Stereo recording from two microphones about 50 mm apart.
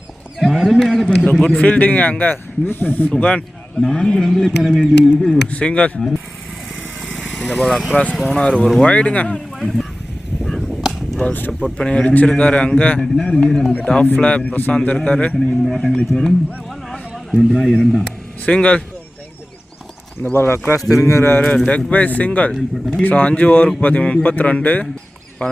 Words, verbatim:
So good fielding அங்க Sugan singer இந்த பால் across போனார் ஒரு வைடுங்க பால் ஸ்டெப் அவுட் பண்ணி அடிச்சிருக்காரு அங்க டாப்ல பிரசாந்த் இருக்காரு சிங்கல் இந்த பால் across திருங்குறாரு leg by Singhal so அஞ்சு ஓவருக்கு பார்த்தீங்கன்னா முப்பத்தி ரெண்டு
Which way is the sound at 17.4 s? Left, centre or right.
Centre.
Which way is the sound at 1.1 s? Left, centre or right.
Centre.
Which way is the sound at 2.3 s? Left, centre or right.
Left.